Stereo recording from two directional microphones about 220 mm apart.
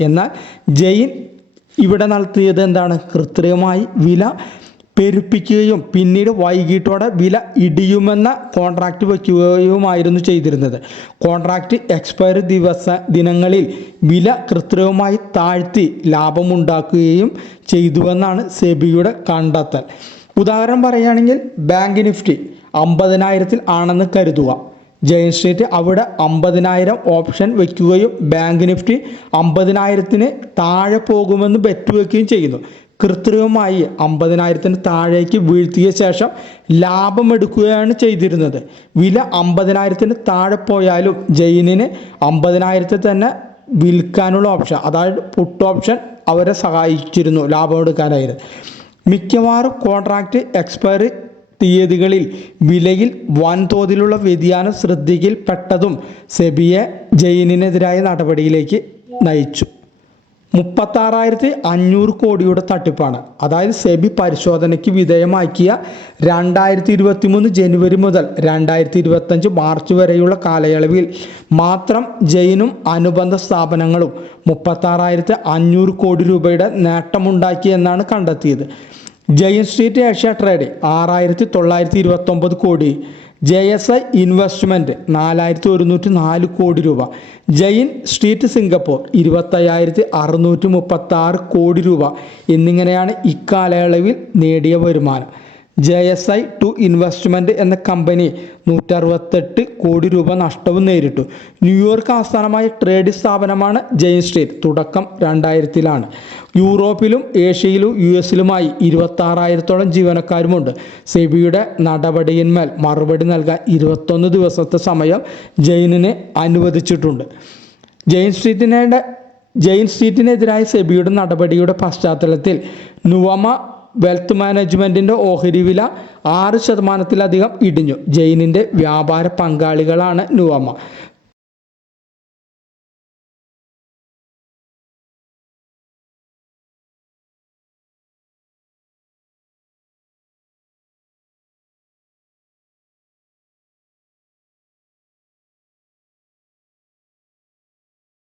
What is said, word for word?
എന്നാൽ ജെയിൻ ഇവിടെ നടത്തിയത് എന്താണ്? കൃത്രിമമായി വില പെരുപ്പിക്കുകയും പിന്നീട് വൈകിട്ടോടെ വില ഇടിയുമെന്ന കോൺട്രാക്റ്റ് വയ്ക്കുകയുമായിരുന്നു ചെയ്തിരുന്നത്. കോൺട്രാക്റ്റ് എക്സ്പയറി ദിവസ ദിനങ്ങളിൽ വില കൃത്രിമമായി താഴ്ത്തി ലാഭമുണ്ടാക്കുകയും ചെയ്തുവെന്നാണ് സെബിയുടെ കണ്ടെത്തൽ. ഉദാഹരണം പറയുകയാണെങ്കിൽ ബാങ്ക് നിഫ്റ്റി അമ്പതിനായിരത്തിൽ ആണെന്ന് കരുതുക. ജെയിൻ സ്ട്രീറ്റ് അവിടെ അമ്പതിനായിരം ഓപ്ഷൻ വയ്ക്കുകയും ബാങ്ക് നിഫ്റ്റി അമ്പതിനായിരത്തിന് താഴെ പോകുമെന്ന് ബെറ്റ് വയ്ക്കുകയും ചെയ്യുന്നു. കൃത്രിമമായി അമ്പതിനായിരത്തിന് താഴേക്ക് വീഴ്ത്തിയ ശേഷം ലാഭമെടുക്കുകയാണ് ചെയ്തിരുന്നത്. വില അമ്പതിനായിരത്തിന് താഴെ പോയാലും ജെയിനിന് അമ്പതിനായിരത്തിൽ തന്നെ വിൽക്കാനുള്ള ഓപ്ഷൻ, അതായത് പുട്ട് ഓപ്ഷൻ അവരെ സഹായിച്ചിരുന്നു ലാഭമെടുക്കാനായിരുന്നു. മിക്കവാറും കോൺട്രാക്റ്റ് എക്സ്പയറി തീയതികളിൽ വിലയിൽ വൻതോതിലുള്ള വ്യതിയാനം ശ്രദ്ധയിൽപ്പെട്ടതും സെബിയെ ജെയിനിനെതിരായ നടപടിയിലേക്ക് നയിച്ചു. മുപ്പത്താറായിരത്തി അഞ്ഞൂറ് കോടിയുടെ തട്ടിപ്പാണ്. അതായത് സെബി പരിശോധനയ്ക്ക് വിധേയമാക്കിയ രണ്ടായിരത്തി ഇരുപത്തി മൂന്ന് ജനുവരി മുതൽ രണ്ടായിരത്തി ഇരുപത്തഞ്ച് മാർച്ച് വരെയുള്ള കാലയളവിൽ മാത്രം ജെയിനും അനുബന്ധ സ്ഥാപനങ്ങളും മുപ്പത്താറായിരത്തി അഞ്ഞൂറ് കോടി രൂപയുടെ നേട്ടമുണ്ടാക്കിയെന്നാണ് കണ്ടെത്തിയത്. ജെയിൻ സ്ട്രീറ്റ് ഏഷ്യ ട്രേഡ് ആറായിരത്തി തൊള്ളായിരത്തി ഇരുപത്തി ഒമ്പത് കോടി, ജെ എസ് ഐ ഇൻവെസ്റ്റ്മെൻറ്റ് നാലായിരത്തി ഒരുന്നൂറ്റി നാല് കോടി രൂപ, ജെയിൻ സ്ട്രീറ്റ് സിംഗപ്പൂർ ഇരുപത്തയ്യായിരത്തി അറുന്നൂറ്റി മുപ്പത്തി ആറ് കോടി രൂപ എന്നിങ്ങനെയാണ് ഇക്കാലയളവിൽ നേടിയ വരുമാനം. J S I to investment എന്ന കമ്പനി നൂറ്ററുപത്തെട്ട് കോടി രൂപ നഷ്ടവും നേരിട്ടു. ന്യൂയോർക്ക് ആസ്ഥാനമായ ട്രേഡ് സ്ഥാപനമാണ് ജെയിൻ സ്ട്രീറ്റ്. തുടക്കം രണ്ടായിരത്തിലാണ്. യൂറോപ്പിലും ഏഷ്യയിലും യു എസിലുമായി ഇരുപത്താറായിരത്തോളം ജീവനക്കാരുമുണ്ട്. സെബിയുടെ നടപടിയിന്മേൽ മറുപടി നൽകാൻ ഇരുപത്തൊന്ന് ദിവസത്തെ സമയം ജെയിനിന് അനുവദിച്ചിട്ടുണ്ട്. ജെയിൻ സ്ട്രീറ്റിനെ ജെയിൻ സ്ട്രീറ്റിനെതിരായ സെബിയുടെ നടപടിയുടെ പശ്ചാത്തലത്തിൽ നുവമ വെൽത്ത് മാനേജ്മെൻറ്റിൻ്റെ ഓഹരി വില ആറ് ശതമാനത്തിലധികം ഇടിഞ്ഞു. ജെയിനിൻ്റെ വ്യാപാര പങ്കാളികളാണ് നുവമ.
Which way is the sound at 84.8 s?
25° left (ahead or behind).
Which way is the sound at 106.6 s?
30° left (ahead or behind).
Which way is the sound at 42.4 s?
25° left (ahead or behind).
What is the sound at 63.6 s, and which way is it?
A man's voice, 25° left (ahead or behind).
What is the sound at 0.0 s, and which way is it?
A man's voice, 25° left (ahead or behind).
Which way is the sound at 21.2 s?
20° left (ahead or behind).